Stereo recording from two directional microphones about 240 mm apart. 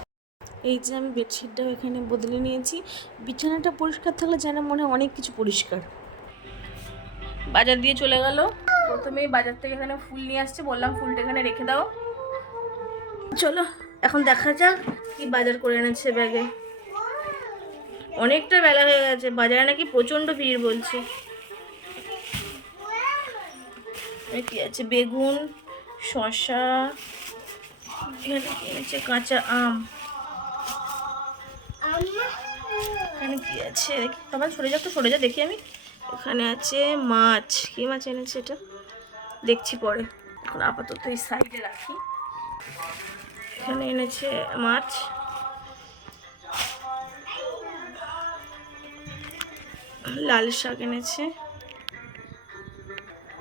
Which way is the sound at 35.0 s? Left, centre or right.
Centre.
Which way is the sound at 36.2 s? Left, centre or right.
Centre.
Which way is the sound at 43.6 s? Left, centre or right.
Centre.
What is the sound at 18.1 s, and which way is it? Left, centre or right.
A woman's voice, centre.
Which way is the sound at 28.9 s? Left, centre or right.
Centre.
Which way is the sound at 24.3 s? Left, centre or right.
Centre.